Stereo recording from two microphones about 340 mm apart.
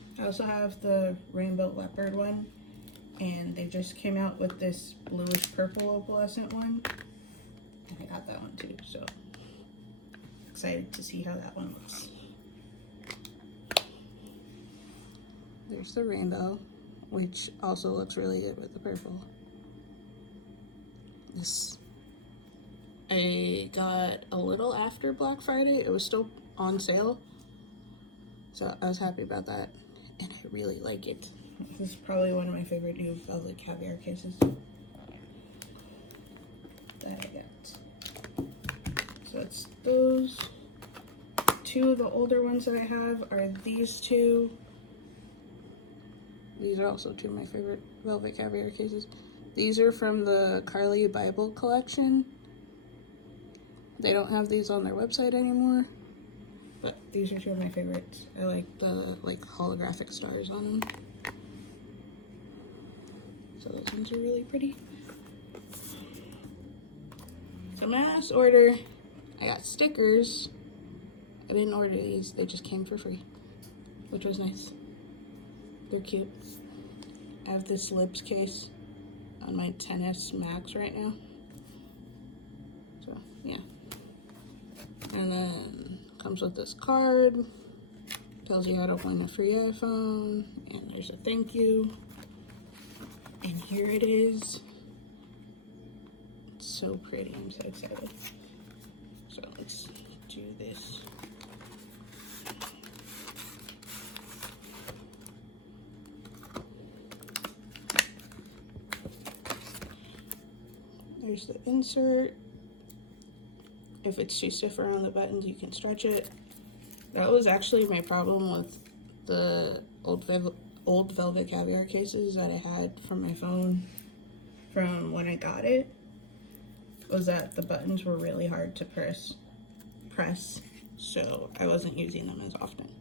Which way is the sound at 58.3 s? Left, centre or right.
Centre.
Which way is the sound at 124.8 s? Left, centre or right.
Left.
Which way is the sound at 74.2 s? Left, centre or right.
Centre.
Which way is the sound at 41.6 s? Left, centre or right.
Left.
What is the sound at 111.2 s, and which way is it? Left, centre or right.
Speech, centre.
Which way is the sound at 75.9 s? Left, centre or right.
Centre.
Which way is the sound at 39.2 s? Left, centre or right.
Left.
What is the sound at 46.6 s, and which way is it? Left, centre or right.
Speech, centre.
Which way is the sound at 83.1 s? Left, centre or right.
Centre.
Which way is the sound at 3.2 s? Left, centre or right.
Left.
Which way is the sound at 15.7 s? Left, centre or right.
Centre.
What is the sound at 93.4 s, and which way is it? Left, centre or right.
Speech, centre.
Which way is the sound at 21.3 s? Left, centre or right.
Centre.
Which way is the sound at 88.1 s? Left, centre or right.
Centre.